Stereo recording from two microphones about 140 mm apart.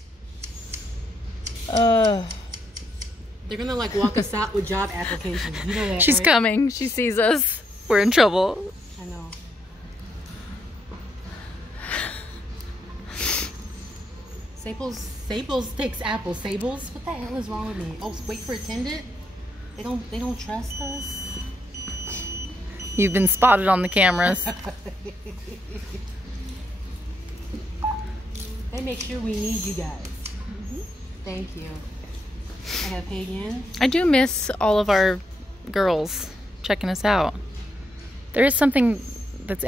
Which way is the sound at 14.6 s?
5° left (ahead or behind).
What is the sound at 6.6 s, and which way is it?
Speech, 25° left (ahead or behind).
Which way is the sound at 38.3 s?
10° right (ahead or behind).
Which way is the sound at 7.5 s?
5° right (ahead or behind).